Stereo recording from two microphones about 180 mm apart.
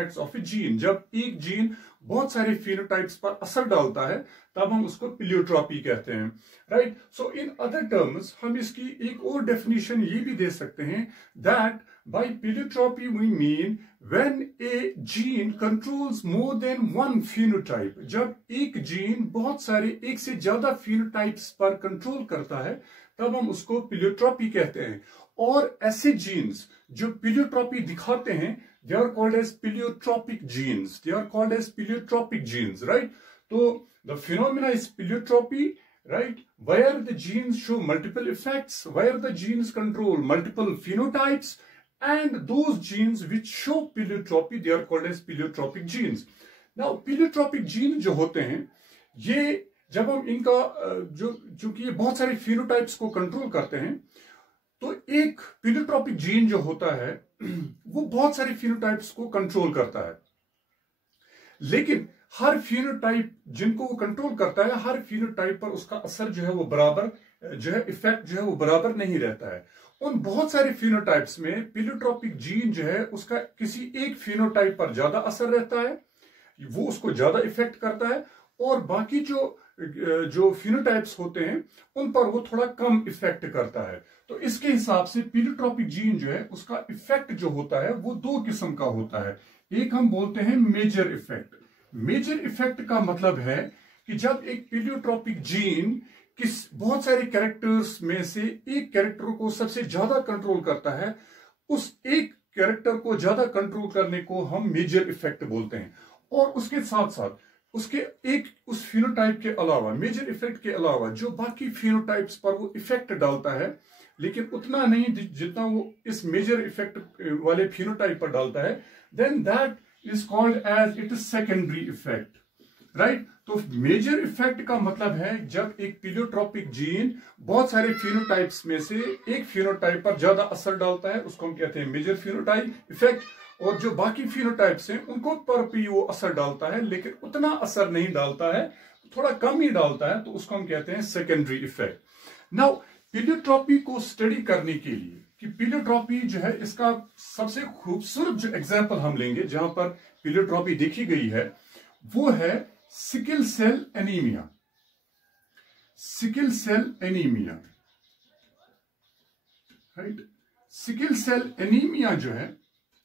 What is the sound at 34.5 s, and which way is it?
Speech, 15° left (ahead or behind).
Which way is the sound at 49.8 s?
15° left (ahead or behind).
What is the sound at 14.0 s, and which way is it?
Speech, 15° left (ahead or behind).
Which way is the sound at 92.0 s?
15° left (ahead or behind).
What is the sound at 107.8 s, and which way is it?
Speech, 15° left (ahead or behind).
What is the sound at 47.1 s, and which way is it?
Speech, 15° left (ahead or behind).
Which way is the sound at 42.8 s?
15° left (ahead or behind).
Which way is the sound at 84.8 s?
15° left (ahead or behind).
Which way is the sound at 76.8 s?
15° left (ahead or behind).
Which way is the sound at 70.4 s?
15° left (ahead or behind).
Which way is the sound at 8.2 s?
15° left (ahead or behind).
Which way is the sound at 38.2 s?
15° left (ahead or behind).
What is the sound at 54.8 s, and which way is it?
Speech, 15° left (ahead or behind).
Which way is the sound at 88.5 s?
15° left (ahead or behind).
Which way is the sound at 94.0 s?
15° left (ahead or behind).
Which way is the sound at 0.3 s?
15° left (ahead or behind).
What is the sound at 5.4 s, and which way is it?
Speech, 15° left (ahead or behind).